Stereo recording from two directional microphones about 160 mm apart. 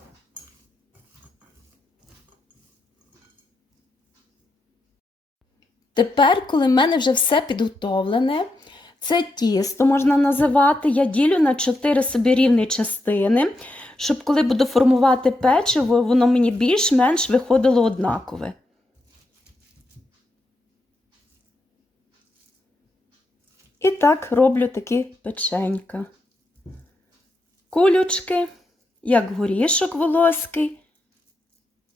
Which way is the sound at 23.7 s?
15° left (ahead or behind).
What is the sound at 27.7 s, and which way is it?
Speech, 5° left (ahead or behind).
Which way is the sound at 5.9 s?
30° left (ahead or behind).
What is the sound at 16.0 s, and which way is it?
Speech, centre (ahead or behind).